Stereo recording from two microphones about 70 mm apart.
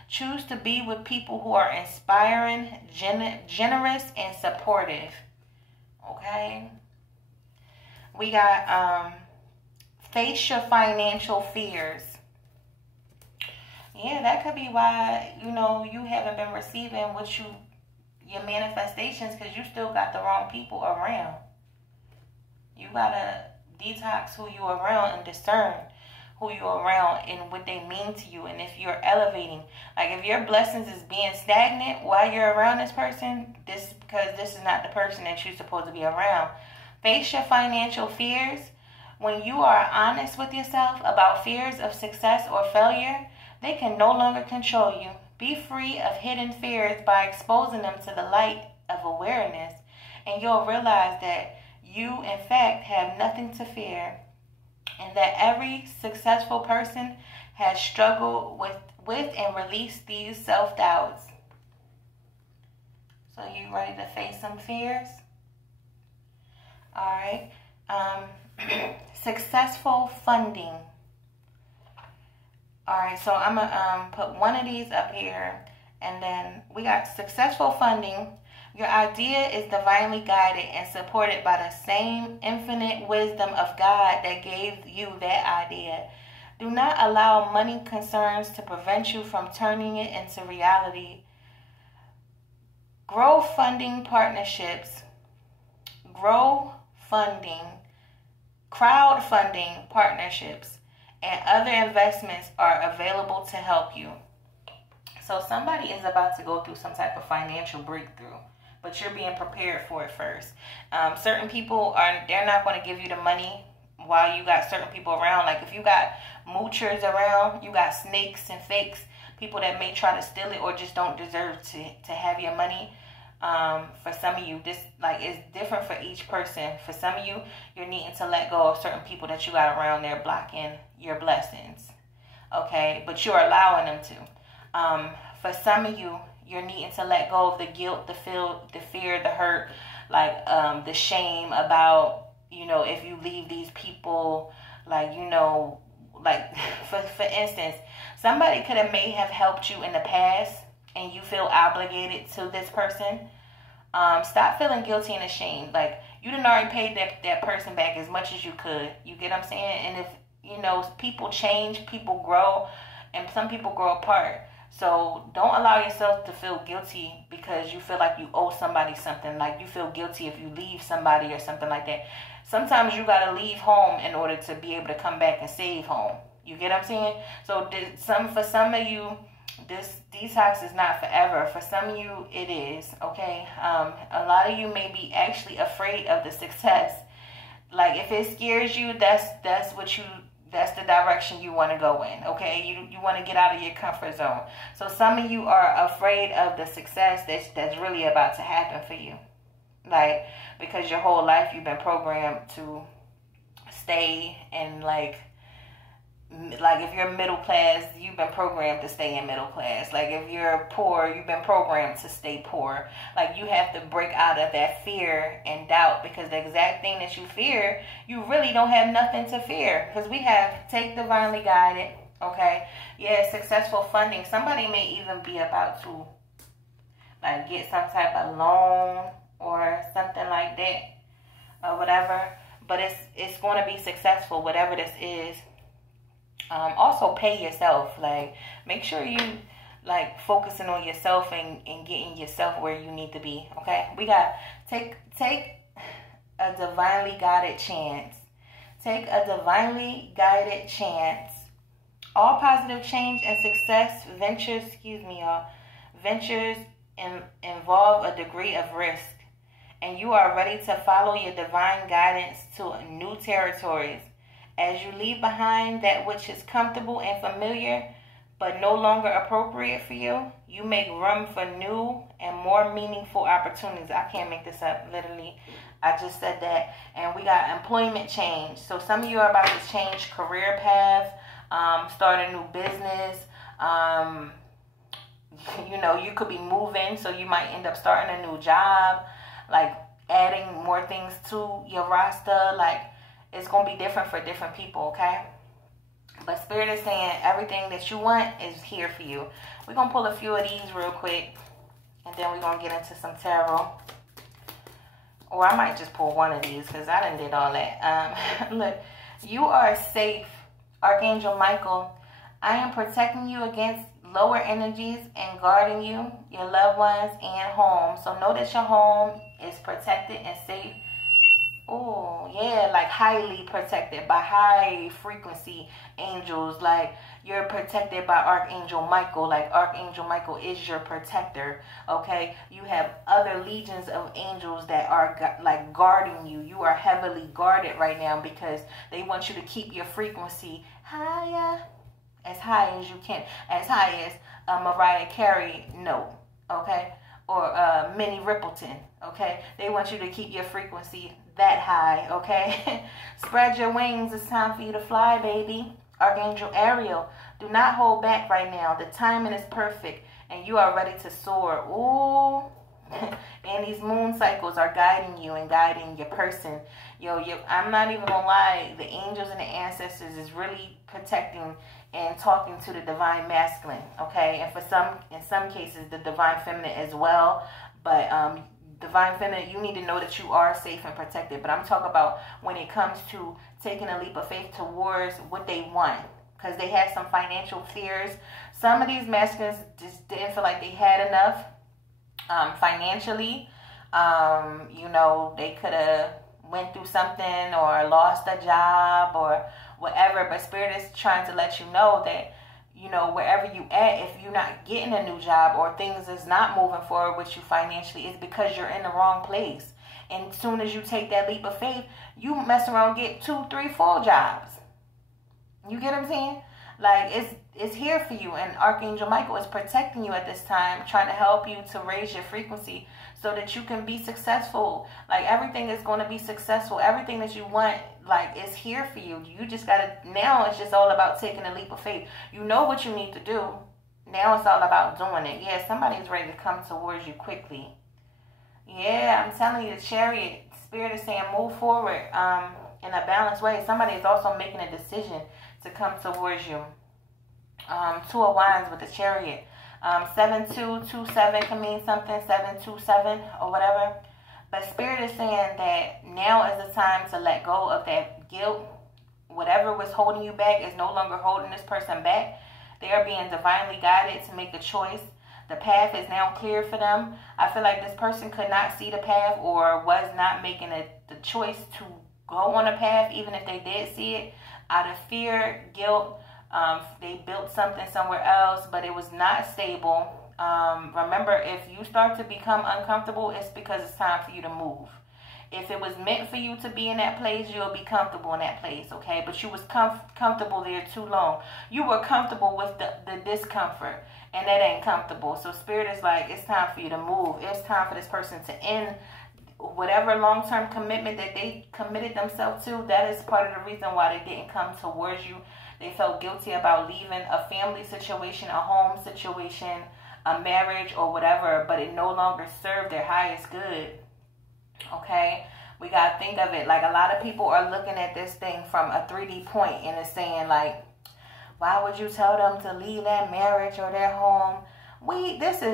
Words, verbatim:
Choose to be with people who are inspiring, gen generous, and supportive. Okay? We got um, face your financial fears. Yeah, that could be why, you know, you haven't been receiving what you, your manifestations, because you still got the wrong people around. You got to detox who you around and discern who you around and what they mean to you, and if you're elevating. Like, if your blessings is being stagnant while you're around this person, this because this is not the person that you're supposed to be around. Face your financial fears. When you are honest with yourself about fears of success or failure, they can no longer control you. Be free of hidden fears by exposing them to the light of awareness, and you'll realize that you, in fact, have nothing to fear, and that every successful person has struggled with, with and released these self-doubts. So you ready to face some fears? All right. Um, successful funding. All right, so I'm going to um, put one of these up here, and then we got successful funding. Your idea is divinely guided and supported by the same infinite wisdom of God that gave you that idea. Do not allow money concerns to prevent you from turning it into reality. Grow funding partnerships. Grow funding, crowdfunding partnerships, and other investments are available to help you. So somebody is about to go through some type of financial breakthrough, but you're being prepared for it first. Um, certain people are, they're not going to give you the money while you got certain people around. Like if you got moochers around, you got snakes and fakes, people that may try to steal it or just don't deserve to, to have your money. Um, for some of you, this like it's different for each person. For some of you, you're needing to let go of certain people that you got around there blocking your blessings. Okay, but you're allowing them to. Um, for some of you, you're needing to let go of the guilt, the feel, the fear, the hurt, like um, the shame about, you know, if you leave these people, like, you know, like for for instance, somebody could have may have helped you in the past, and you feel obligated to this person. Um, stop feeling guilty and ashamed. Like, you done already paid that, that person back as much as you could. You get what I'm saying? And if, you know, people change, people grow, and some people grow apart. So don't allow yourself to feel guilty because you feel like you owe somebody something. Like you feel guilty if you leave somebody or something like that. Sometimes you got to leave home in order to be able to come back and save home. You get what I'm saying? So some for some of you, this detox is not forever. For some of you, it is, okay? Um, a lot of you may be actually afraid of the success. Like, if it scares you, that's that's what you, that's the direction you want to go in, okay? You you want to get out of your comfort zone. So some of you are afraid of the success that's, that's really about to happen for you. Like, because your whole life you've been programmed to stay in, like, like if you're middle class, you've been programmed to stay in middle class. Like if you're poor, you've been programmed to stay poor. Like you have to break out of that fear and doubt, because the exact thing that you fear, you really don't have nothing to fear. Because we have take divinely guided, okay? Yeah, successful funding. Somebody may even be about to like get some type of loan or something like that or whatever. But it's, it's going to be successful, whatever this is. Um, also pay yourself. Like, make sure you like focusing on yourself and, and getting yourself where you need to be. Okay, we got take take a divinely guided chance. Take a divinely guided chance. All positive change and success ventures, excuse me, y'all, ventures in, involve a degree of risk, and you are ready to follow your divine guidance to new territories. As you leave behind that which is comfortable and familiar, but no longer appropriate for you. You make room for new and more meaningful opportunities. I can't make this up, literally. I just said that. And we got employment change. So some of you are about to change career path, um, start a new business. Um, you know, you could be moving, so you might end up starting a new job, like adding more things to your roster. Like, it's going to be different for different people, okay? But Spirit is saying everything that you want is here for you. We're going to pull a few of these real quick, and then we're going to get into some tarot. Or I might just pull one of these because I done did all that. Um, look, you are safe. Archangel Michael, I am protecting you against lower energies and guarding you, your loved ones, and home. So know that your home is protected and safe. Oh, yeah, like highly protected by high frequency angels. Like, you're protected by Archangel Michael. Like, Archangel Michael is your protector, okay? You have other legions of angels that are, like, guarding you. You are heavily guarded right now because they want you to keep your frequency higher, as high as you can, as high as uh, Mariah Carey note, okay? Or uh, Minnie Riperton, okay? They want you to keep your frequency that high, okay? Spread your wings. It's time for you to fly, baby. Archangel Ariel, do not hold back right now. The timing is perfect, and you are ready to soar. Ooh. And these moon cycles are guiding you and guiding your person. Yo, yo, I'm not even gonna lie. The angels and the ancestors is really protecting and talking to the divine masculine, okay? And for some, in some cases, the divine feminine as well. But um, divine feminine, you need to know that you are safe and protected. But I'm talking about when it comes to taking a leap of faith towards what they want, because they have some financial fears. Some of these masculines just didn't feel like they had enough um, financially. Um, you know, they could have went through something or lost a job or whatever, but Spirit is trying to let you know that, you know, wherever you at, if you're not getting a new job or things is not moving forward with you financially, it's because you're in the wrong place. And as soon as you take that leap of faith, you mess around, get two, three, four jobs. You get what I'm saying? Like, it's it's here for you, and Archangel Michael is protecting you at this time, trying to help you to raise your frequency so that you can be successful. Like, everything is going to be successful. Everything that you want, like, is here for you. You just got to, now it's just all about taking a leap of faith. You know what you need to do. Now it's all about doing it. Yeah, somebody's ready to come towards you quickly. Yeah, I'm telling you, the Chariot, Spirit is saying move forward um, in a balanced way. Somebody is also making a decision to come towards you. Um, two of Wands with the Chariot. Um, seven two two seven can mean something, seven two seven or whatever. But Spirit is saying that now is the time to let go of that guilt. Whatever was holding you back is no longer holding this person back. They are being divinely guided to make a choice. The path is now clear for them. I feel like this person could not see the path or was not making a, the choice to go on a path, even if they did see it. Out of fear, guilt, um, they built something somewhere else, but it was not stable. Um, remember, if you start to become uncomfortable, it's because it's time for you to move. If it was meant for you to be in that place, you'll be comfortable in that place, okay? But you was com comfortable there too long. You were comfortable with the, the discomfort, and that ain't comfortable. So Spirit is like, it's time for you to move. It's time for this person to end whatever long-term commitment that they committed themselves to. That is part of the reason why they didn't come towards you. They felt guilty about leaving a family situation, a home situation, a marriage, or whatever, but it no longer served their highest good. Okay, we got to think of it like a lot of people are looking at this thing from a three D point and it's saying like, why would you tell them to leave that marriage or their home? We, this is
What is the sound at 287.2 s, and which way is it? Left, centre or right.
A woman's voice, left.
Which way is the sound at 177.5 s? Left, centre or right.
Centre.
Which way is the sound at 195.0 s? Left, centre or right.
Left.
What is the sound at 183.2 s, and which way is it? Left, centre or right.
A woman's voice, left.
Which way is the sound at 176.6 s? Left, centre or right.
Left.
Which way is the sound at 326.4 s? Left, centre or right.
Left.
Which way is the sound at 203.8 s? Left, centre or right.
Left.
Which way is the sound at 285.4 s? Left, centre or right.
Left.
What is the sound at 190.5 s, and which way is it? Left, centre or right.
A woman's voice, left.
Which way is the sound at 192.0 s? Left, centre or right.
Left.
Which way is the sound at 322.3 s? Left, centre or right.
Left.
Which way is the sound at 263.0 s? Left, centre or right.
Left.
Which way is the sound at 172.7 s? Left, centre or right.
Left.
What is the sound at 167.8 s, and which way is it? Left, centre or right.
A woman's voice, left.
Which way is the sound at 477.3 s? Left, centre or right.
Left.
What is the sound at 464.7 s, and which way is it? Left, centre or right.
A woman's voice, left.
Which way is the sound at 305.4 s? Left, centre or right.
Centre.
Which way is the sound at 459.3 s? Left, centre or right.
Left.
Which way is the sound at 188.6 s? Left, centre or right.
Left.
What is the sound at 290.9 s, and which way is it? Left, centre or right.
A woman's voice, left.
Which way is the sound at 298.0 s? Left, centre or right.
Centre.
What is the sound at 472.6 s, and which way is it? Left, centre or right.
A woman's voice, centre.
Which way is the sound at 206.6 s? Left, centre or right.
Left.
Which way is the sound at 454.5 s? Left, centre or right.
Centre.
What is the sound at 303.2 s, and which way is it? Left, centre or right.
Speech, centre.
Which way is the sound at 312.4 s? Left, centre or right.
Left.